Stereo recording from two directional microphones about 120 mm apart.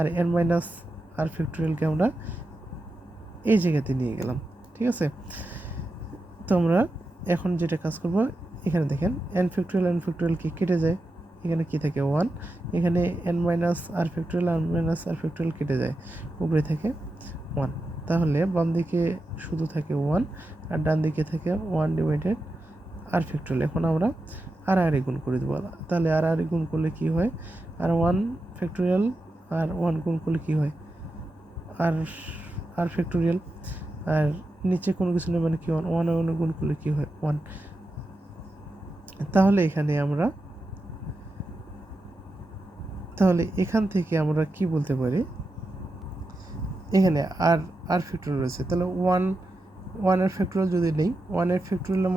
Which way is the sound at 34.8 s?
15° right (ahead or behind).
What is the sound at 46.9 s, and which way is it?
Speech, 30° right (ahead or behind).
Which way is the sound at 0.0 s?
15° right (ahead or behind).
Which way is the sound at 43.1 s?
20° right (ahead or behind).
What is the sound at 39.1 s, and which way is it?
A woman's voice, 15° right (ahead or behind).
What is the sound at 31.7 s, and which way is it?
Speech, 15° right (ahead or behind).